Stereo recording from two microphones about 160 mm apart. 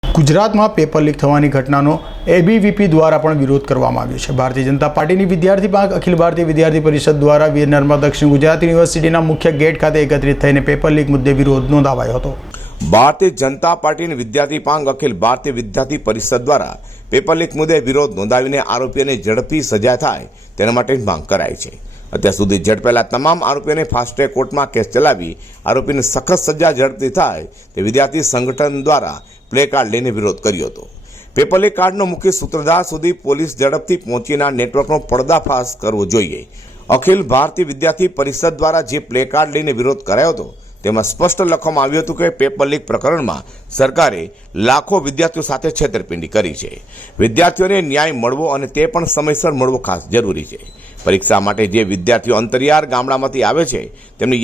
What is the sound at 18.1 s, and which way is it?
A man's voice, 15° left (ahead or behind).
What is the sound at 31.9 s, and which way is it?
A man's voice, 25° left (ahead or behind).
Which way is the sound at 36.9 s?
15° left (ahead or behind).